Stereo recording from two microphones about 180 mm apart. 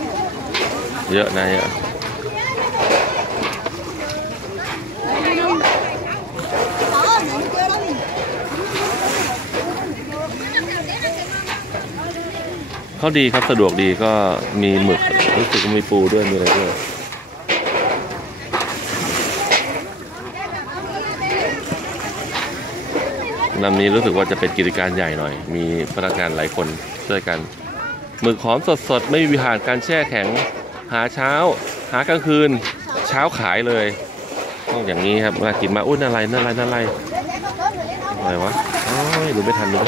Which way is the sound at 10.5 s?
55° right (ahead or behind).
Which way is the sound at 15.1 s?
50° right (ahead or behind).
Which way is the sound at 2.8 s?
45° right (ahead or behind).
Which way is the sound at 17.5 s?
45° right (ahead or behind).